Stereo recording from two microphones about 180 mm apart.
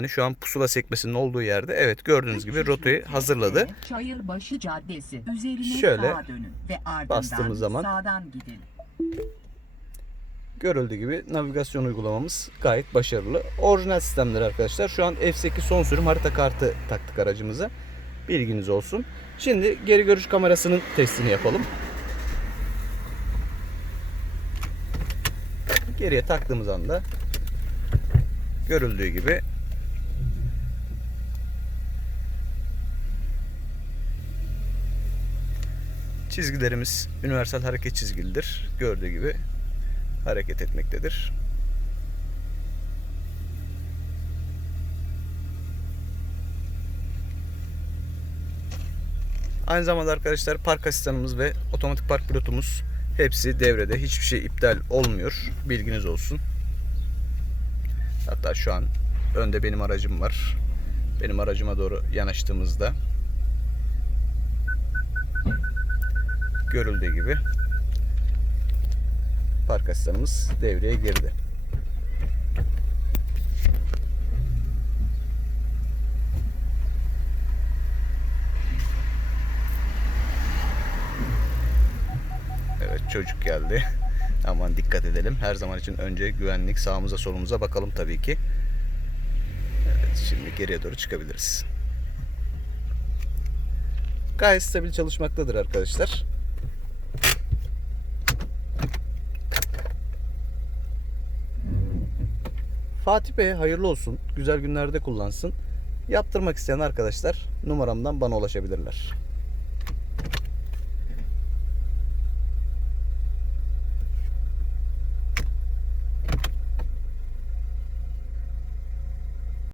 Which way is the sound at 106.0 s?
15° right (ahead or behind).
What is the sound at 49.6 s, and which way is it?
Speech, 20° right (ahead or behind).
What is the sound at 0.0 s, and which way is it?
Speech, 15° right (ahead or behind).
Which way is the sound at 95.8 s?
25° right (ahead or behind).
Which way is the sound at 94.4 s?
20° right (ahead or behind).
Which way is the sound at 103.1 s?
25° right (ahead or behind).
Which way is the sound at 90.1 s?
20° right (ahead or behind).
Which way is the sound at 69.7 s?
20° right (ahead or behind).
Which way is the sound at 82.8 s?
20° right (ahead or behind).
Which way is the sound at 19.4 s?
35° right (ahead or behind).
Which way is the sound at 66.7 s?
15° right (ahead or behind).